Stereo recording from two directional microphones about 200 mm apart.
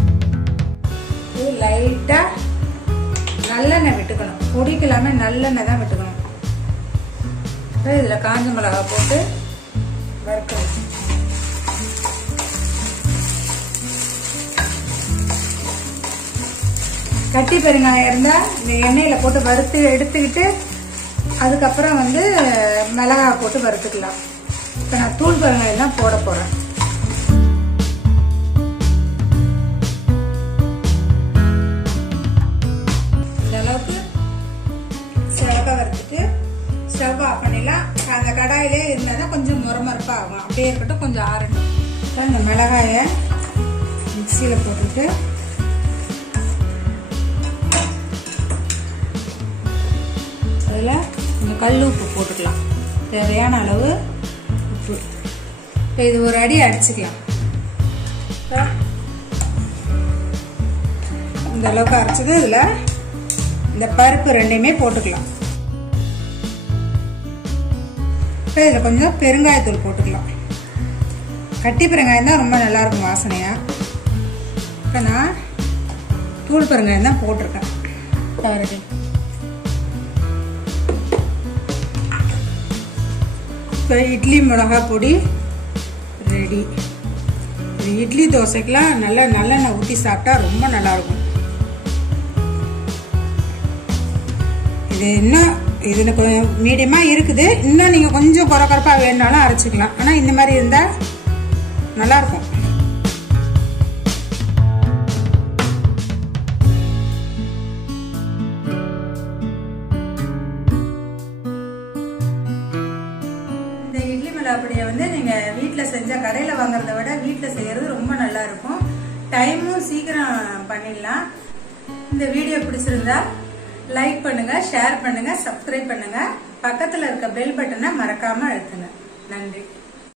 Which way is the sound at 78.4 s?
40° left (ahead or behind).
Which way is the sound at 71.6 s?
45° left (ahead or behind).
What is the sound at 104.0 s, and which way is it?
Music, centre (ahead or behind).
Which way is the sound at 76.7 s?
55° left (ahead or behind).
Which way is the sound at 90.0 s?
50° left (ahead or behind).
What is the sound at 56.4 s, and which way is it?
A woman's voice, 45° left (ahead or behind).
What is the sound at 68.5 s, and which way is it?
Speech, 45° left (ahead or behind).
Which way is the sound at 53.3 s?
30° left (ahead or behind).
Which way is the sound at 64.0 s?
40° left (ahead or behind).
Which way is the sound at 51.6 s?
30° left (ahead or behind).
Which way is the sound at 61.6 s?
30° left (ahead or behind).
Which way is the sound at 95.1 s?
45° left (ahead or behind).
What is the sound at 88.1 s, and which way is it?
A woman's voice, 50° left (ahead or behind).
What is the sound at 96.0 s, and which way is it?
A woman's voice, 40° left (ahead or behind).